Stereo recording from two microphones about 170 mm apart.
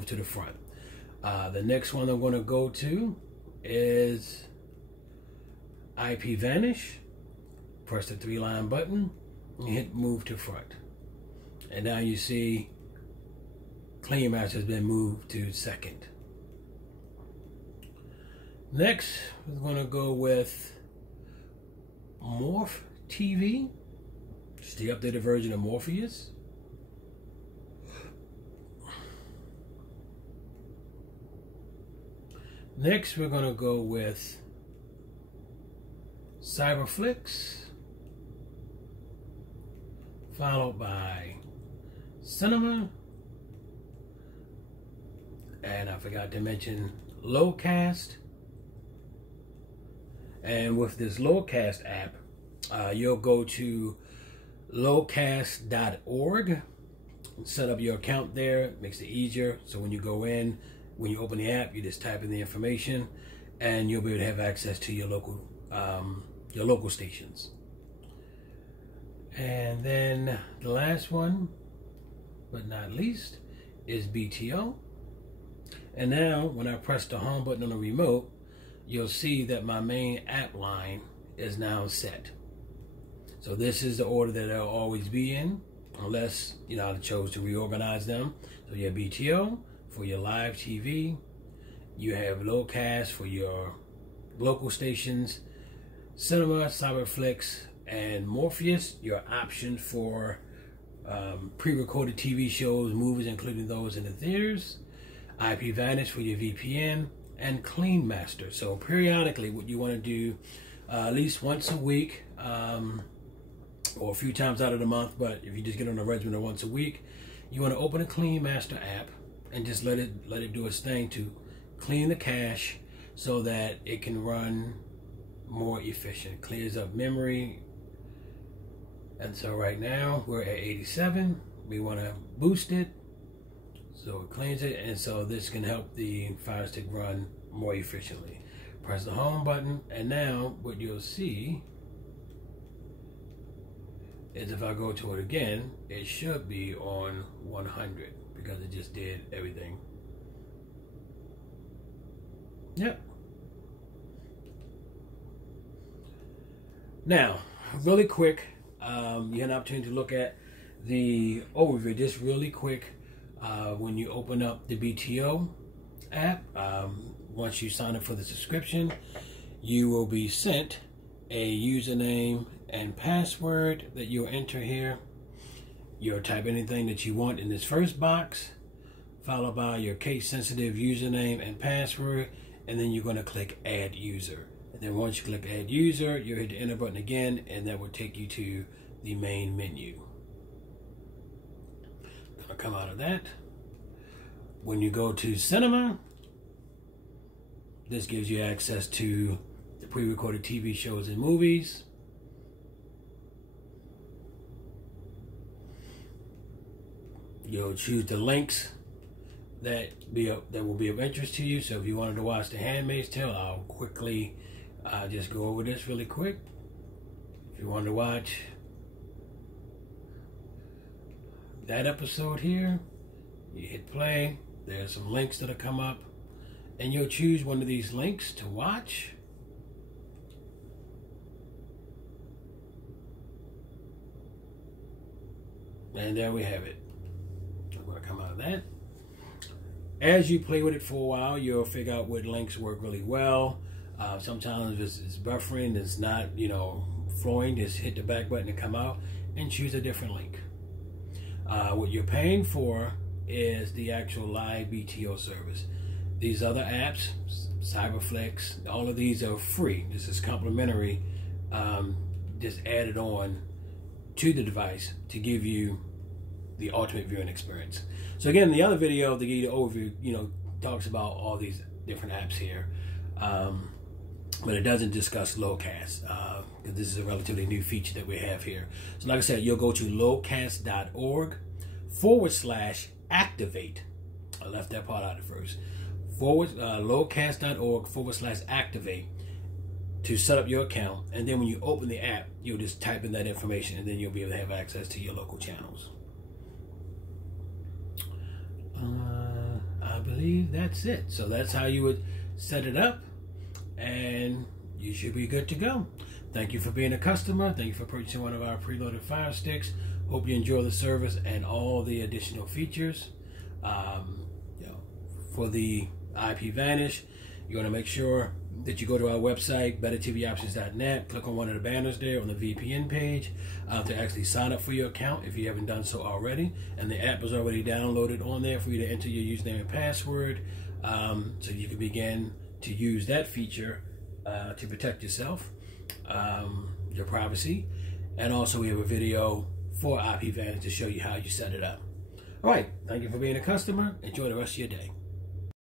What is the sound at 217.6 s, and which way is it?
Speech, 50° left (ahead or behind).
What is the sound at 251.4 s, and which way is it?
Speech, 50° left (ahead or behind).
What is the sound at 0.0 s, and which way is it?
Speech, 60° left (ahead or behind).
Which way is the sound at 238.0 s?
50° left (ahead or behind).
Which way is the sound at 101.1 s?
60° left (ahead or behind).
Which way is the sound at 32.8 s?
60° left (ahead or behind).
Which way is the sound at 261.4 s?
50° left (ahead or behind).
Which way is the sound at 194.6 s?
50° left (ahead or behind).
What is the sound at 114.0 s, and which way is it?
Speech, 55° left (ahead or behind).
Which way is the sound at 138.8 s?
60° left (ahead or behind).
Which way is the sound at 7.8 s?
60° left (ahead or behind).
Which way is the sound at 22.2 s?
60° left (ahead or behind).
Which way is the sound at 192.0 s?
50° left (ahead or behind).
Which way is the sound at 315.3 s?
50° left (ahead or behind).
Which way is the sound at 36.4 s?
60° left (ahead or behind).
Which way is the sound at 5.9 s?
60° left (ahead or behind).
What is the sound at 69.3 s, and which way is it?
Speech, 60° left (ahead or behind).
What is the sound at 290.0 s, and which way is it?
Speech, 50° left (ahead or behind).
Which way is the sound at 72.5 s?
60° left (ahead or behind).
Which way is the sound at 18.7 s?
60° left (ahead or behind).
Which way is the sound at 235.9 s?
50° left (ahead or behind).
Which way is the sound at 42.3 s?
60° left (ahead or behind).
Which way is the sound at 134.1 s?
55° left (ahead or behind).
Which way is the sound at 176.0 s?
45° left (ahead or behind).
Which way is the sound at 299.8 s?
50° left (ahead or behind).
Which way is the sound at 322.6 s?
50° left (ahead or behind).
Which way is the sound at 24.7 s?
60° left (ahead or behind).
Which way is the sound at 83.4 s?
60° left (ahead or behind).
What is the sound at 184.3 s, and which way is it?
Speech, 45° left (ahead or behind).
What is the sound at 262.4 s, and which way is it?
Speech, 50° left (ahead or behind).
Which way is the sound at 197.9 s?
45° left (ahead or behind).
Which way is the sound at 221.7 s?
50° left (ahead or behind).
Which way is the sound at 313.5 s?
50° left (ahead or behind).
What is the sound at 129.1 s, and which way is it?
Speech, 60° left (ahead or behind).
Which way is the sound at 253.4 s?
50° left (ahead or behind).